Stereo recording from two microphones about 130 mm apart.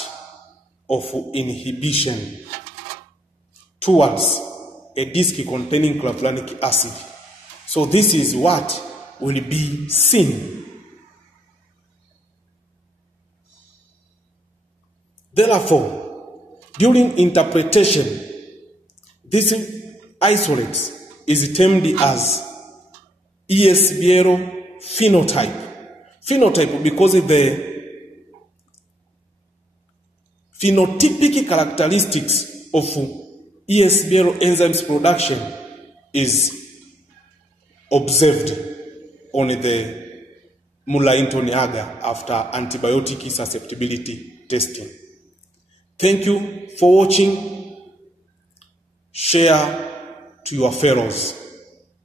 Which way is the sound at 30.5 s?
50° left (ahead or behind).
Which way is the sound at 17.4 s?
50° left (ahead or behind).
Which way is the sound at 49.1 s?
55° left (ahead or behind).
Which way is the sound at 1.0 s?
50° left (ahead or behind).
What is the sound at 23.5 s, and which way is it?
A man's voice, 50° left (ahead or behind).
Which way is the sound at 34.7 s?
50° left (ahead or behind).